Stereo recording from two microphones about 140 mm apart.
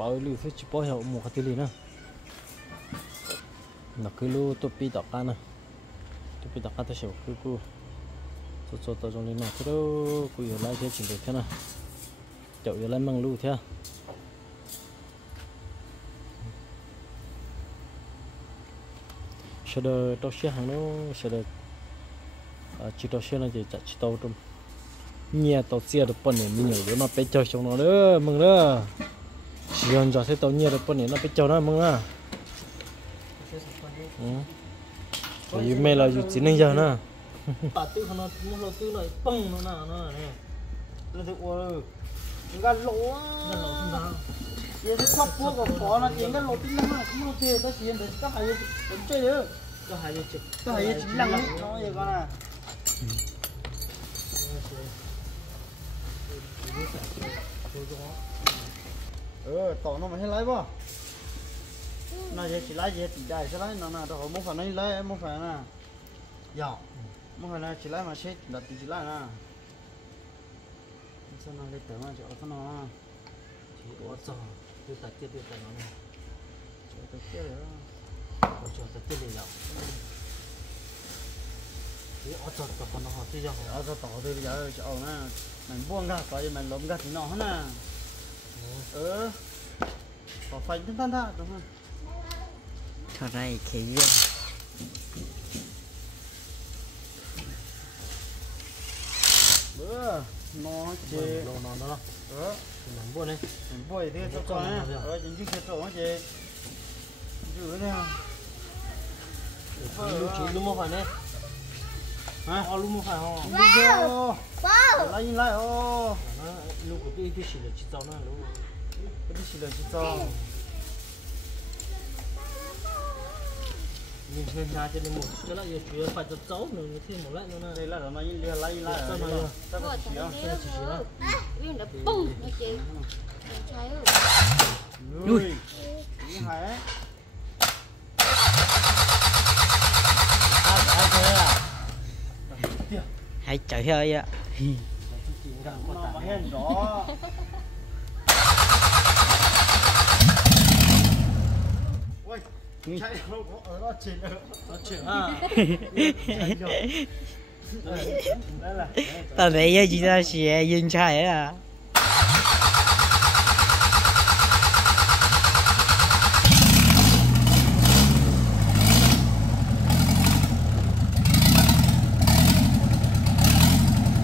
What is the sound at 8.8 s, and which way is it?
Speech, centre (ahead or behind).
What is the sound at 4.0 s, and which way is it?
Speech, centre (ahead or behind).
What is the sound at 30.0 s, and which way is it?
Speech, 20° right (ahead or behind).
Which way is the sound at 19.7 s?
5° right (ahead or behind).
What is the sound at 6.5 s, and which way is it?
Speech, 5° right (ahead or behind).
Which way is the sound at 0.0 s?
Centre (ahead or behind).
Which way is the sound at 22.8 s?
Centre (ahead or behind).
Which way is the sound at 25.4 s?
10° right (ahead or behind).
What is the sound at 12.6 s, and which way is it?
Speech, centre (ahead or behind).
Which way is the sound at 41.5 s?
15° left (ahead or behind).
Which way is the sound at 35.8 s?
10° right (ahead or behind).